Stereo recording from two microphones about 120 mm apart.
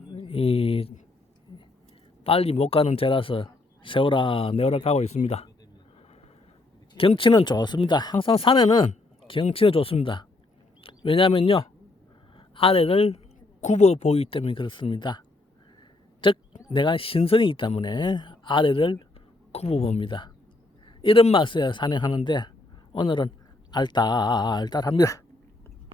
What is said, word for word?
이 빨리 못 가는 제라서 세워라 내워라 가고 있습니다. 경치는 좋습니다. 항상 산에는 경치가 좋습니다. 왜냐면요 아래를 굽어 보이기 때문에 그렇습니다. 즉 내가 신선이 있기 때문에 아래를 굽어 봅니다. 이런 맛에 산행하는데 오늘은 알딸알딸합니다.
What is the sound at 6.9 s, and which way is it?
A man's voice, 50° left (ahead or behind).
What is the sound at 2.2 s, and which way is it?
A man's voice, 55° left (ahead or behind).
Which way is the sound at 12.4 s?
50° left (ahead or behind).